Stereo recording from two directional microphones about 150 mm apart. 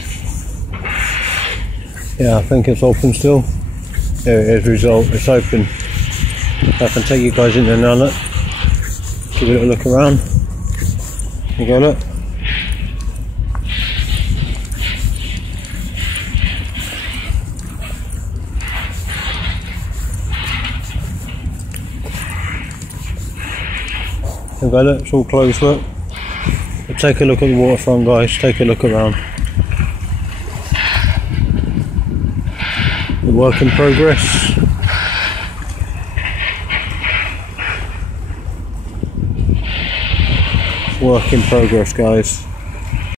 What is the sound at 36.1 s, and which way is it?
Vehicle, 55° right (ahead or behind).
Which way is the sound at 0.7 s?
45° right (ahead or behind).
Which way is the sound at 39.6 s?
40° right (ahead or behind).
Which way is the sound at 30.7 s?
30° right (ahead or behind).